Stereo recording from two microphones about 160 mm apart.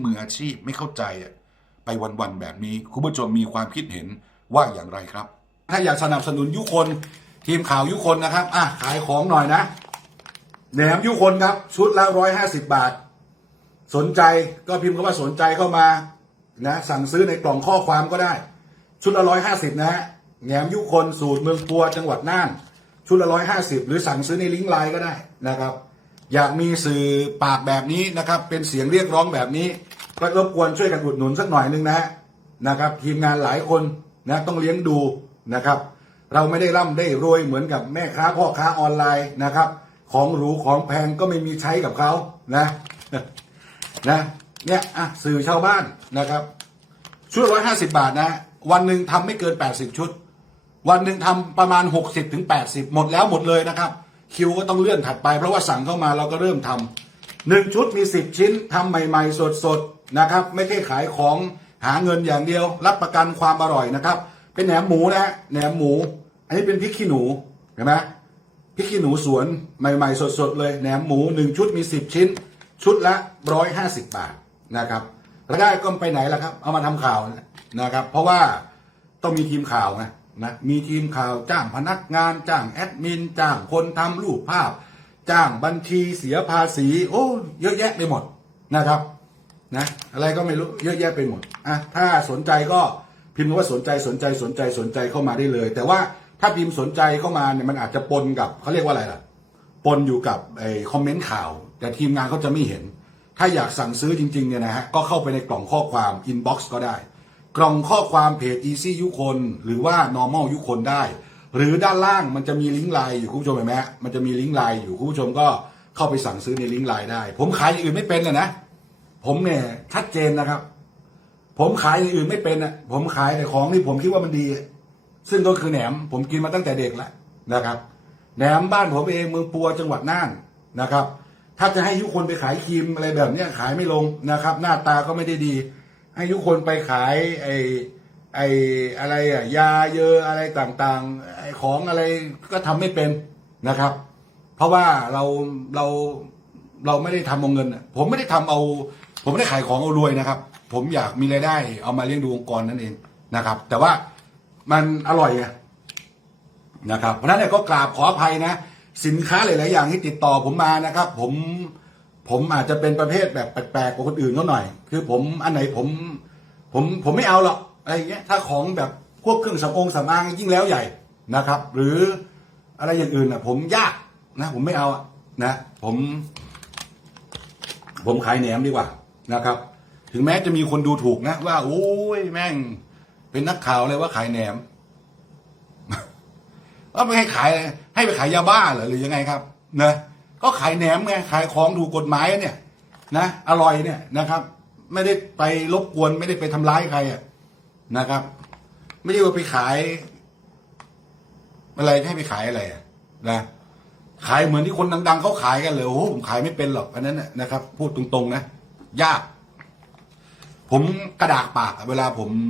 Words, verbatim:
มืออาชีพไม่เข้าใจไปวันๆแบบนี้คุณผู้ชมมีความคิดเห็นว่าอย่างไรครับถ้าอยากสนับสนุนยุคนทีมข่าวยุคนนะครับอ่ะขายของหน่อยนะแหนมยุคนครับชุดละร้อยห้าสิบบาทสนใจก็พิมพ์คำว่าสนใจเข้ามานะสั่งซื้อในกล่องข้อความก็ได้ชุดละร้อยห้าสิบนะฮะแหนมยุคนสูตรเมืองปัวจังหวัดน่านชุดละร้อยห้าสิบหรือสั่งซื้อในลิงก์ไลน์ก็ได้นะครับอยากมีสื่อปากแบบนี้นะครับเป็นเสียงเรียกร้องแบบนี้ก็รบกวนช่วยกันอุดหนุนสักหน่อยนึงนะนะครับทีมงานหลายคนนะต้องเลี้ยงดูนะครับเราไม่ได้ร่ำได้รวยเหมือนกับแม่ค้าพ่อค้าออนไลน์นะครับของหรูของแพงก็ไม่มีใช้กับเขานะนะเนี่ยอ่ะสื่อชาวบ้านนะครับชุดร้อยห้าสิบบาทนะวันหนึ่งทำไม่เกินแปดสิบชุดวันหนึ่งทำประมาณหกสิบถึงแปดสิบหมดแล้วหมดเลยนะครับคิวก็ต้องเลื่อนถัดไปเพราะว่าสั่งเข้ามาเราก็เริ่มทำหนึ่งชุดมีสิบชิ้นทำใหม่ๆสดๆนะครับไม่ใช่ขายของหาเงินอย่างเดียวรับประกันความอร่อยนะครับเป็นแหนมหมูนะแหนมหมูอันนี้เป็นพริกขี้หนูเห็นไหมพริกขี้หนูสวนใหม่ๆสดๆเลยแหนมหมูหนึ่งชุดมีสิบชิ้นชุดละร้อยห้าสิบบาทนะครับรายได้ก็ไปไหนล่ะครับเอามาทำข่าวนะครับเพราะว่าต้องมีทีมข่าวไงนะมีทีมข่าวจ้างพนักงานจ้างแอดมินจ้างคนทำรูปภาพจ้างบัญชีเสียภาษีโอ้เยอะแยะไปหมดนะครับนะอะไรก็ไม่รู้เยอะแยะไปหมดอ่ะถ้าสนใจก็พิมพ์ว่าสนใจสนใจสนใจสนใจเข้ามาได้เลยแต่ว่าถ้าพิมพ์สนใจเข้ามาเนี่ยมันอาจจะปนกับเขาเรียกว่าอะไรล่ะปนอยู่กับไอ้คอมเมนต์ข่าวแต่ทีมงานเขาจะไม่เห็นถ้าอยากสั่งซื้อจริงๆเนี่ยนะฮะก็เข้าไปในกล่องข้อความอินบ็อกซ์ก็ได้กล่องข้อความเพจ Easy ยุคนหรือว่า Normal ยุคนได้หรือด้านล่างมันจะมีลิงก์ไลน์อยู่คุณผู้ชมเห็นไหมมันจะมีลิงก์ไลน์อยู่คุณผู้ชมก็เข้าไปสั่งซื้อในลิงก์ไลน์ได้ผมขายอย่างอื่นไม่เป็นเลยนะผมเนี่ยชัดเจนนะครับผมขายอย่างอื่นไม่เป็นนะผมขายแต่ของที่ผมคิดว่ามันดีซึ่งก็คือแหนมผมกินมาตั้งแต่เด็กแล้วนะครับแหนมบ้านผมเองเมืองปัวจังหวัดน่านนะครับถ้าจะให้ยุคนไปขายครีมอะไรแบบนี้ขายไม่ลงนะครับหน้าตาก็ไม่ได้ดีให้ยุคนไปขายไอ้ไอ้อะไรอะยาเยอะอะไรต่างๆไอ้ของอะไรก็ทำไม่เป็นนะครับเพราะว่าเราเราเราไม่ได้ทำเอาเงินผมไม่ได้ทำเอาผมไม่ได้ขายของเอารวยนะครับผมอยากมีรายได้เอามาเลี้ยงดูองค์กรนั่นเองนะครับแต่ว่ามันอร่อยไงนะครับเพราะฉะนั้นเนี่ยก็กราบขออภัยนะสินค้าหลายๆอย่างที่ติดต่อผมมานะครับผมผมอาจจะเป็นประเภทแบบแปลกๆกว่าคนอื่นเขาหน่อยคือผมอันไหนผมผมผมไม่เอาหรอกอะไรอย่างเงี้ยถ้าของแบบพวกเครื่องสำอางสำอางยิ่งแล้วใหญ่นะครับหรืออะไรอย่างอื่นอ่ะผมยากนะผมไม่เอานะผมผมขายแหนมดีกว่านะครับถึงแม้จะมีคนดูถูกนะว่าโอ้ยแม่งเป็นนักข่าวเลยว่าขายแหนมก็ไม่ให้ขายให้ไปขายยาบ้าเหรอหรือยังไงครับนะก็ขายแหนมไงขายของถูกกฎหมายเนี่ยนะอร่อยเนี่ยนะครับไม่ได้ไปรบกวนไม่ได้ไปทำร้ายใครอ่ะนะครับไม่ได้ว่าไปขายอะไรให้ไปขายอะไรนะขายเหมือนที่คนดังๆเขาขายกันเลยโอ้ผมขายไม่เป็นหรอกอันนั้นนะครับพูดตรงๆนะยากผมกระดากปากเวลาผม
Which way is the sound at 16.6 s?
15° left (ahead or behind).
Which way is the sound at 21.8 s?
5° left (ahead or behind).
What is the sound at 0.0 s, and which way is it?
A man's voice, 10° left (ahead or behind).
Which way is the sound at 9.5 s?
Centre (ahead or behind).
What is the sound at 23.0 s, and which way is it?
Speech, 20° left (ahead or behind).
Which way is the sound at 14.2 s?
20° left (ahead or behind).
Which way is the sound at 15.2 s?
Centre (ahead or behind).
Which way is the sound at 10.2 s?
20° right (ahead or behind).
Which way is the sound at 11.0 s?
20° left (ahead or behind).